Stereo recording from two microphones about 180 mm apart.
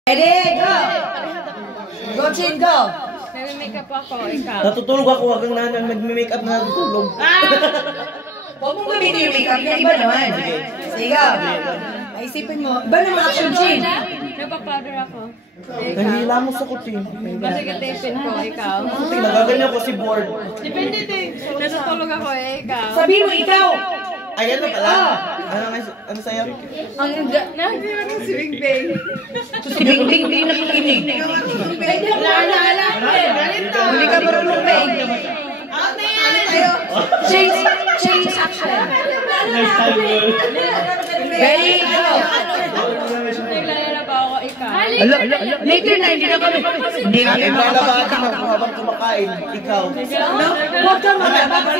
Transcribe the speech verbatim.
Ready, go! Go, Chin, go! Nag-makeup ako, ikaw. Natutulog ako, wag kang nanang nag-makeup na natutulog. Ah! Huwag mong gamitin yung makeup niya, iba naman. Sige, go! Ay, isipin mo, iba naman action, Chin. Nagpa-powder ako. Nahihila mo sa kuti. Kasi katipin ko, ikaw. Kuti, nagaganyan ko si board. Depende din. Natutulog ako eh, ikaw. Sabihin mo, ikaw! Ayan na pala. Ano, ano sa'yo? Ang ganda. Nakakita ng si Bing Bing. Si Bing Bing, Bing nakikinig. Ay, di ako naalala. Hindi ka marunong Bing. Ate! Ano tayo? Change, change action. Next time, girl. Ready, go! Naglalala pa ako, ikaw. Ala, ala, ala. Later na, hindi na kami. Hindi na kami makapagkita habang kumakain. Ikaw. Huwag ka makapagkita.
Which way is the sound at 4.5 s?
15° left (ahead or behind).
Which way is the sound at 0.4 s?
15° right (ahead or behind).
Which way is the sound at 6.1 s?
15° left (ahead or behind).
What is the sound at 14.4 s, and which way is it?
Speech, 15° left (ahead or behind).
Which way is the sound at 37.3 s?
10° right (ahead or behind).